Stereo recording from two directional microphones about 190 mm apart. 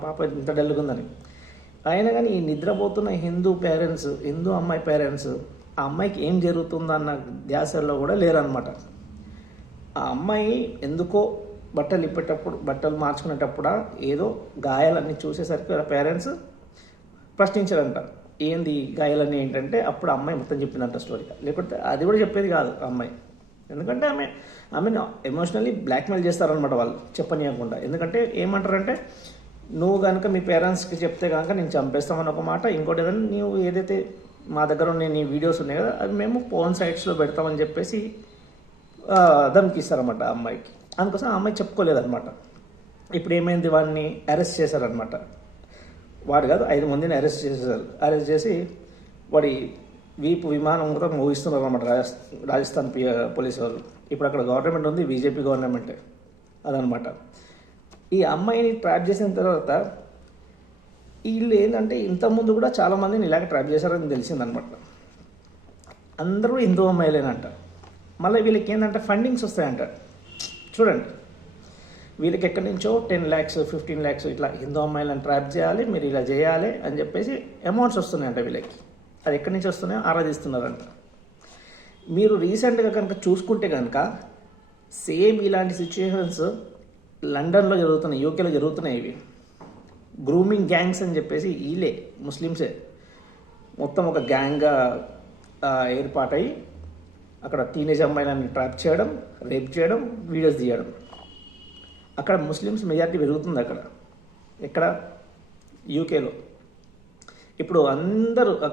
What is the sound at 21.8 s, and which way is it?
Speech, 10° left (ahead or behind).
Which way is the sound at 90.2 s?
15° left (ahead or behind).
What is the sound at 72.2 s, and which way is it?
Speech, 15° left (ahead or behind).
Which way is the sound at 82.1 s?
15° left (ahead or behind).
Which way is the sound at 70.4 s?
15° left (ahead or behind).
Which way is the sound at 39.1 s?
15° left (ahead or behind).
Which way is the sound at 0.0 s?
15° left (ahead or behind).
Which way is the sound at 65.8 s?
15° left (ahead or behind).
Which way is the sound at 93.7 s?
15° left (ahead or behind).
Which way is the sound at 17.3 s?
15° left (ahead or behind).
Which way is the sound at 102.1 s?
15° left (ahead or behind).